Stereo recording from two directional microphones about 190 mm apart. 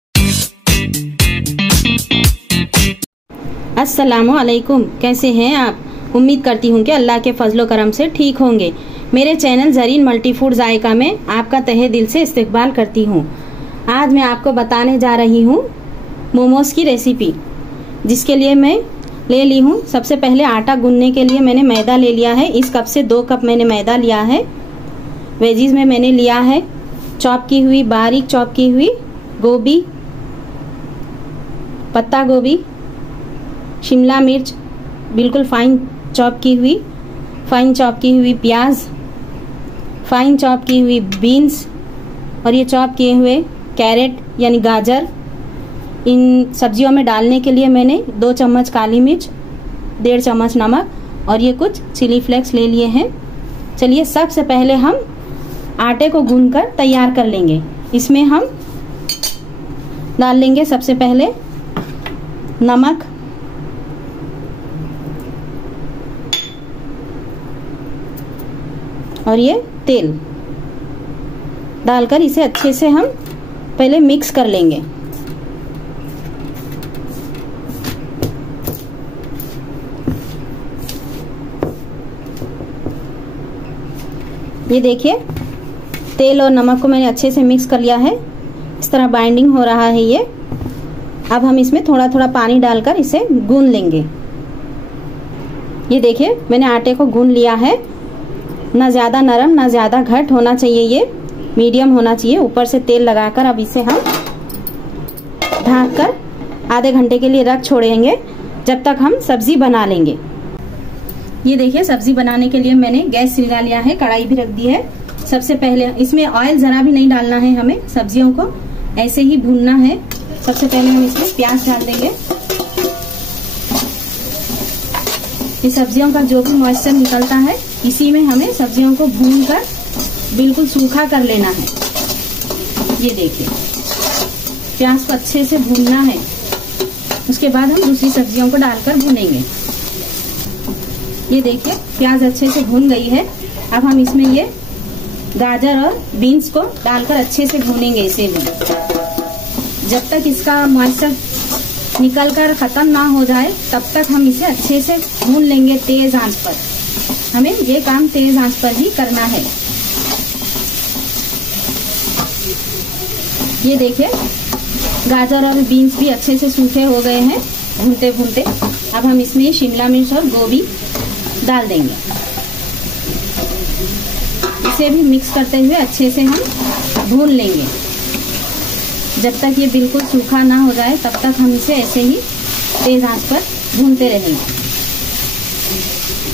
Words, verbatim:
अस्सलामुअलैकुम, कैसे हैं आप? उम्मीद करती हूँ कि अल्लाह के फजलो करम से ठीक होंगे। मेरे चैनल ज़रीन मल्टी फूड जायका में आपका तहे दिल से इस्तकबाल करती हूँ। आज मैं आपको बताने जा रही हूँ मोमोज़ की रेसिपी, जिसके लिए मैं ले ली हूँ। सबसे पहले आटा गूंदने के लिए मैंने मैदा ले लिया है। इस कप से दो कप मैंने मैदा लिया है। वेजीज में मैंने लिया है चॉप की हुई, बारीक चॉप की हुई गोभी, पत्ता गोभी, शिमला मिर्च बिल्कुल फाइन चॉप की हुई, फाइन चॉप की हुई प्याज, फाइन चॉप की हुई बीन्स और ये चॉप किए हुए कैरेट यानी गाजर। इन सब्जियों में डालने के लिए मैंने दो चम्मच काली मिर्च, डेढ़ चम्मच नमक और ये कुछ चिली फ्लेक्स ले लिए हैं। चलिए सबसे पहले हम आटे को गूंदकर तैयार कर लेंगे। इसमें हम डाल लेंगे सबसे पहले नमक, और ये तेल डालकर इसे अच्छे से हम पहले मिक्स कर लेंगे। ये देखिए तेल और नमक को मैंने अच्छे से मिक्स कर लिया है। इस तरह बाइंडिंग हो रहा है ये। अब हम इसमें थोड़ा थोड़ा पानी डालकर इसे गूंद लेंगे। ये देखिए मैंने आटे को गूंद लिया है। ना ज़्यादा नरम ना ज़्यादा घट होना चाहिए, ये मीडियम होना चाहिए। ऊपर से तेल लगाकर अब इसे हम ढक कर आधे घंटे के लिए रख छोड़ेंगे, जब तक हम सब्जी बना लेंगे। ये देखिए सब्जी बनाने के लिए मैंने गैस सिलगा लिया है, कढ़ाई भी रख दी है। सबसे पहले इसमें ऑयल जरा भी नहीं डालना है, हमें सब्जियों को ऐसे ही भूनना है। सबसे पहले हम इसमें प्याज डाल देंगे। ये सब्जियों का जो भी मॉइस्चर निकलता है इसी में हमें सब्जियों को भूनकर बिल्कुल सूखा कर लेना है। ये देखिए प्याज को अच्छे से भूनना है। उसके बाद हम दूसरी सब्जियों को डालकर भूनेंगे। ये देखिए प्याज अच्छे से भून गई है। अब हम इसमें ये गाजर और बीन्स को डालकर अच्छे से भूनेंगे। इसे भी जब तक इसका मॉइस्चर निकल कर खत्म ना हो जाए तब तक हम इसे अच्छे से भून लेंगे तेज आंच पर। हमें ये काम तेज आंच पर ही करना है। ये देखिए गाजर और बीन्स भी अच्छे से सूखे हो गए हैं भूनते भूनते। अब हम इसमें शिमला मिर्च और गोभी डाल देंगे। इसे भी मिक्स करते हुए अच्छे से हम भून लेंगे। जब तक ये बिल्कुल सूखा ना हो जाए तब तक हम इसे ऐसे ही तेज आंच पर भूनते रहेंगे।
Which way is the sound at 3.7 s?
Centre (ahead or behind).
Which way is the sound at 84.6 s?
5° left (ahead or behind).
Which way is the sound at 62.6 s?
5° right (ahead or behind).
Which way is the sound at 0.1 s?
Centre (ahead or behind).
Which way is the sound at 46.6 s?
Centre (ahead or behind).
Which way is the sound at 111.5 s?
50° right (ahead or behind).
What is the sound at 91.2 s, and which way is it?
A woman's voice, 5° left (ahead or behind).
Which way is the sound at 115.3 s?
45° right (ahead or behind).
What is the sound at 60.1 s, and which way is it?
A woman's voice, centre (ahead or behind).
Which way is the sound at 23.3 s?
Centre (ahead or behind).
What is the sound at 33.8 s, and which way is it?
A woman's voice, centre (ahead or behind).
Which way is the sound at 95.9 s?
5° left (ahead or behind).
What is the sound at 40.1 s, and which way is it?
A woman's voice, centre (ahead or behind).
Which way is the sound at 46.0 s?
Centre (ahead or behind).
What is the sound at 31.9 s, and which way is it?
A woman's voice, centre (ahead or behind).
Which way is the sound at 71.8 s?
Centre (ahead or behind).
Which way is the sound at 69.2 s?
Centre (ahead or behind).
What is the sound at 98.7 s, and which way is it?
A woman's voice, 5° left (ahead or behind).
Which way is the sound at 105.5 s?
5° left (ahead or behind).